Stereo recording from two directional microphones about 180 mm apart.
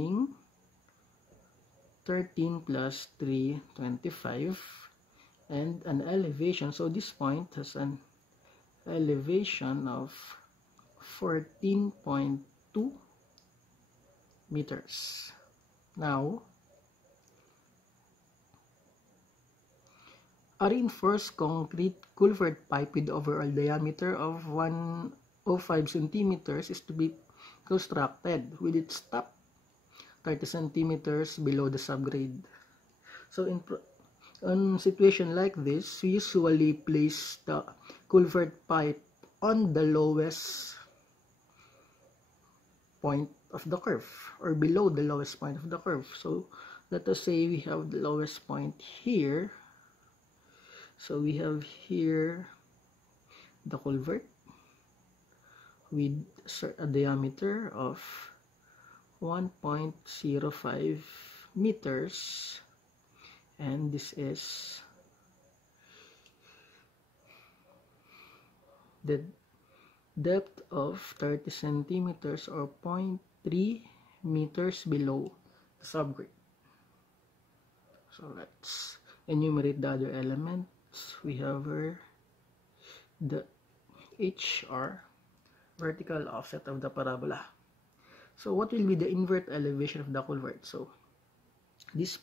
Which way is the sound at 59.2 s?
35° left (ahead or behind).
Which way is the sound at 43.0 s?
20° left (ahead or behind).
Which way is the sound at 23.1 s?
20° left (ahead or behind).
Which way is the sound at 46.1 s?
30° left (ahead or behind).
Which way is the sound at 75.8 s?
10° left (ahead or behind).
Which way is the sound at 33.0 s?
15° left (ahead or behind).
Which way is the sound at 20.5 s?
20° left (ahead or behind).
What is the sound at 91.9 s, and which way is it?
Speech, 35° left (ahead or behind).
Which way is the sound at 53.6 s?
30° left (ahead or behind).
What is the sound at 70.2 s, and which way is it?
Speech, 30° left (ahead or behind).